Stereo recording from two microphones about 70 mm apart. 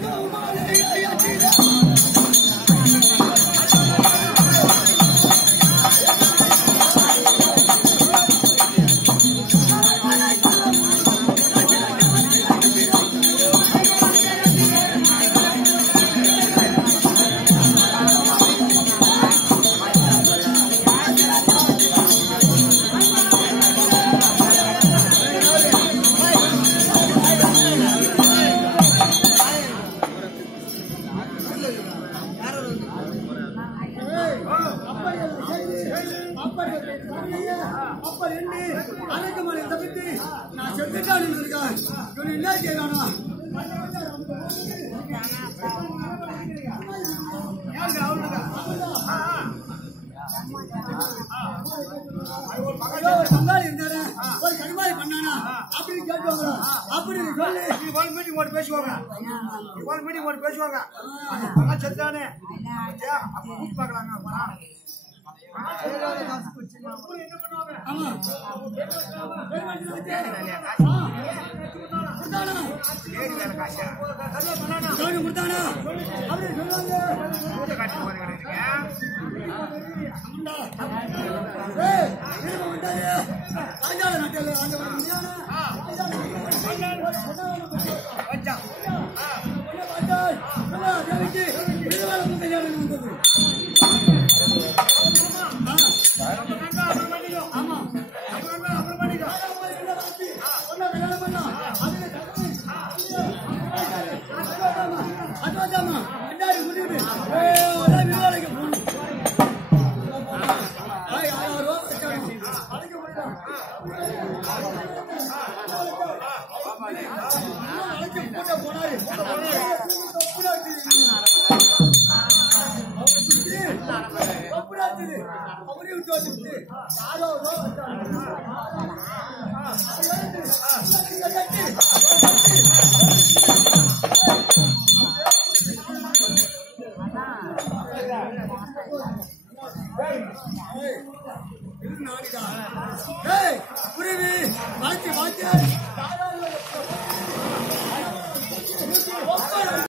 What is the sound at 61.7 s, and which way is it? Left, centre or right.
Speech, centre.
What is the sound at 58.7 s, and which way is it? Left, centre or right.
Speech, right.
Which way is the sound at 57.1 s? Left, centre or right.
Right.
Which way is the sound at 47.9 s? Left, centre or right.
Right.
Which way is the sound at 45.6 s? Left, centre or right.
Right.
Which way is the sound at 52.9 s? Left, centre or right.
Right.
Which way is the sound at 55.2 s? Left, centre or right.
Right.